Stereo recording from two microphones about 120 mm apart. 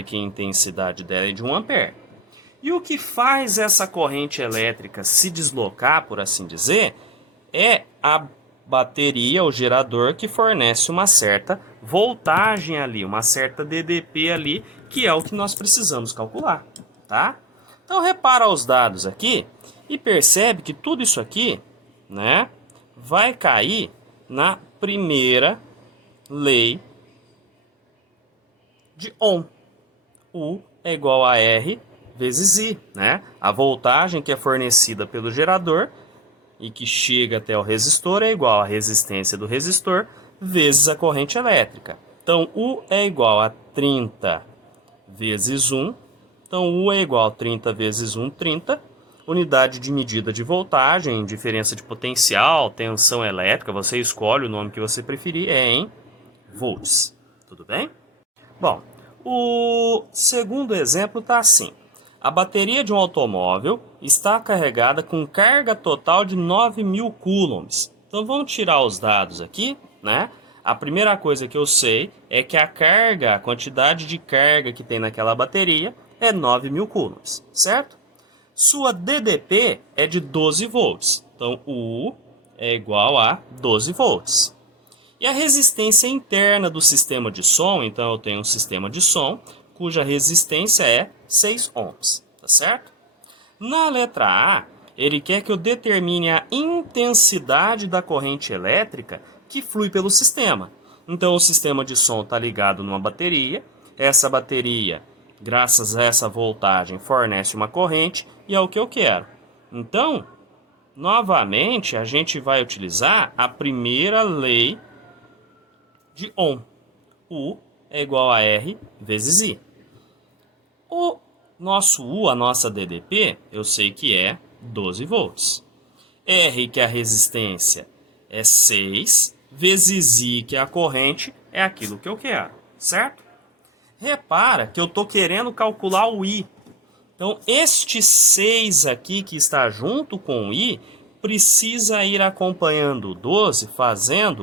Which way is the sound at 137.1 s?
45° right (ahead or behind).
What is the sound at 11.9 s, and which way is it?
Speech, 10° right (ahead or behind).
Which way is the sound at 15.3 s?
40° right (ahead or behind).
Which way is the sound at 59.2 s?
15° right (ahead or behind).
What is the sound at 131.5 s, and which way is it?
Speech, centre (ahead or behind).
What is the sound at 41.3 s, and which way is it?
Speech, 40° right (ahead or behind).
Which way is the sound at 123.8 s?
55° right (ahead or behind).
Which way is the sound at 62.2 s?
45° right (ahead or behind).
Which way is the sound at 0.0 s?
55° right (ahead or behind).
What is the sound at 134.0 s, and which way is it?
Speech, 40° right (ahead or behind).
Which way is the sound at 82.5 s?
55° right (ahead or behind).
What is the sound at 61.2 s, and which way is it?
Speech, 35° right (ahead or behind).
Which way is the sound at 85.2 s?
50° right (ahead or behind).